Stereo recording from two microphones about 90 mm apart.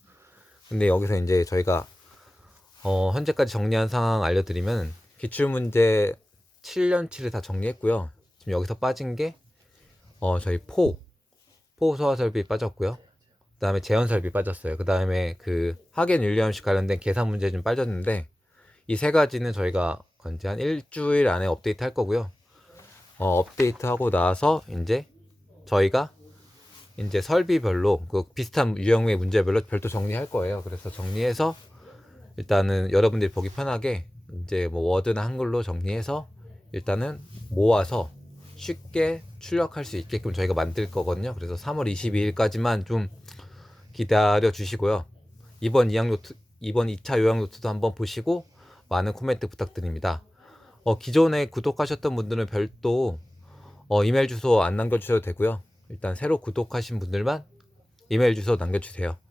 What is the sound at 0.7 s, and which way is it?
Speech, 10° left (ahead or behind).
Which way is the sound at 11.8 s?
5° right (ahead or behind).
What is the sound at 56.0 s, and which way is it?
Speech, 15° left (ahead or behind).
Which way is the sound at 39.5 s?
5° left (ahead or behind).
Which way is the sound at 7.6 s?
15° left (ahead or behind).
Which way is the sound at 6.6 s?
5° right (ahead or behind).